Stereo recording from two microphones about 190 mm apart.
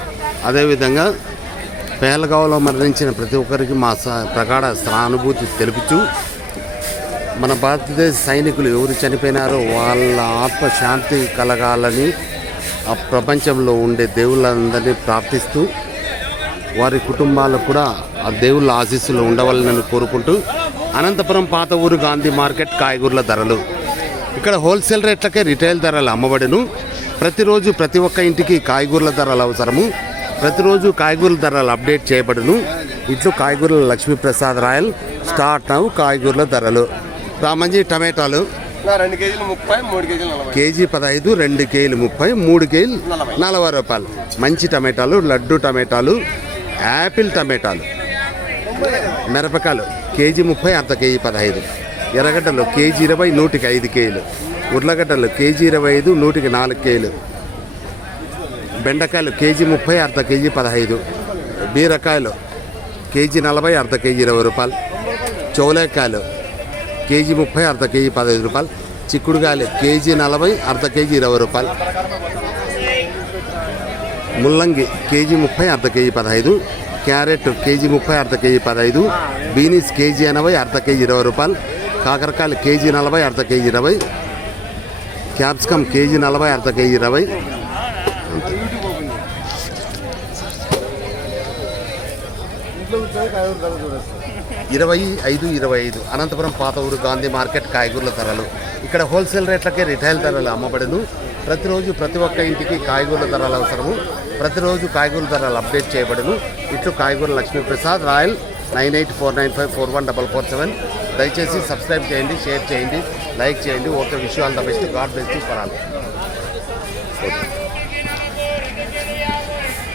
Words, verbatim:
అదేవిధంగా పెహల్గావ్లో మరణించిన ప్రతి ఒక్కరికి మా ప్రగాఢ సానుభూతి తెలుపుతూ మన భారతదేశ సైనికులు ఎవరు చనిపోయినారో వాళ్ళ ఆత్మశాంతి కలగాలని ఆ ప్రపంచంలో ఉండే దేవుళ్ళందరినీ ప్రార్థిస్తూ వారి కుటుంబాలకు కూడా ఆ దేవుళ్ళ ఆశీస్సులు ఉండవాలని కోరుకుంటూ అనంతపురం పాత ఊరు గాంధీ మార్కెట్ కాయగూరల ధరలు ఇక్కడ హోల్సేల్ రేట్లకే రిటైల్ ధరలు అమ్మబడును. ప్రతిరోజు ప్రతి ఒక్క ఇంటికి కాయగూరల ధరలు అవసరము. ప్రతిరోజు కాయగూరల ధరలు అప్డేట్ చేయబడును. ఇట్లు కాయగూరల లక్ష్మీప్రసాద్ రాయల్ స్టార్ట్ నవ్వు కాయగూరల ధరలు. రామంజీ టమాటాలు రెండు కేజీలు ముప్పై మూడు కేజీలు కేజీ పదహైదు రెండు కేజీలు ముప్పై మూడు కేజీలు నలభై రూపాయలు. మంచి టమాటాలు, లడ్డు టమాటాలు, యాపిల్ టమాటాలు, మిరపకాయలు కేజీ ముప్పై అర్ధ కేజీ పదహైదు, ఎర్రగడ్డలు కేజీ ఇరవై నూటికి ఐదు కేజీలు, ఉర్లగడ్డలు కేజీ ఇరవై ఐదు నూటికి నాలుగు కేజీలు, బెండకాయలు కేజీ ముప్పై అర్ధ కేజీ పదహైదు, బీరకాయలు కేజీ నలభై అర్ధ కేజీ ఇరవై రూపాయలు, చౌలేకాయలు కేజీ ముప్పై అర్ధ కేజీ పదహైదు రూపాయలు, చిక్కుడుకాయలు కేజీ నలభై అర్ధ కేజీ ఇరవై రూపాయలు, ముల్లంగి కేజీ ముప్పై అర్ధ కేజీ పదహైదు, క్యారెట్ కేజీ ముప్పై అర్ధ కేజీ పదహైదు, బీనీస్ కేజీ ఎనభై అర్ధ కేజీ ఇరవై రూపాయలు, కాకరకాయలు కేజీ నలభై అర్ధ కేజీ ఇరవై, క్యాప్సికమ్ కేజీ నలభై అర్ధ కేజీ ఇరవై. ఇరవై ఐదు ఇరవై ఐదు అనంతపురం పాత ఊరు గాంధీ మార్కెట్ కాయగూరల ధరలు ఇక్కడ హోల్సేల్ రేట్లకే రిటైల్ ధరలు అమ్మబడును. ప్రతిరోజు ప్రతి ఒక్క ఇంటికి కాయగూరల ధరలు అవసరము. ప్రతిరోజు కాయగూరల ధరలు అప్డేట్ చేయబడును. ఇట్లు కాయగూర Lakshmi Prasad royal nine eight four nine five four one double four seven. దయచేసి సబ్స్క్రైబ్ చేయండి, షేర్ చేయండి, లైక్ చేయండి. Okay, wish you all the best. God bless you for all.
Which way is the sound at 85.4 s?
10° left (ahead or behind).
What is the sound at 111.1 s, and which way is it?
Speech, 5° left (ahead or behind).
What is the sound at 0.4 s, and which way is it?
A man's voice, 10° left (ahead or behind).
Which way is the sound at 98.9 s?
5° left (ahead or behind).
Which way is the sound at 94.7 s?
15° left (ahead or behind).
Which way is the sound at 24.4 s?
Centre (ahead or behind).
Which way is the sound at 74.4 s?
10° left (ahead or behind).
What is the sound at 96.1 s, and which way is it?
Speech, 5° left (ahead or behind).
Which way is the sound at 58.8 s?
10° left (ahead or behind).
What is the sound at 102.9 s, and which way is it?
Speech, 10° left (ahead or behind).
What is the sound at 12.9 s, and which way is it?
Speech, 5° right (ahead or behind).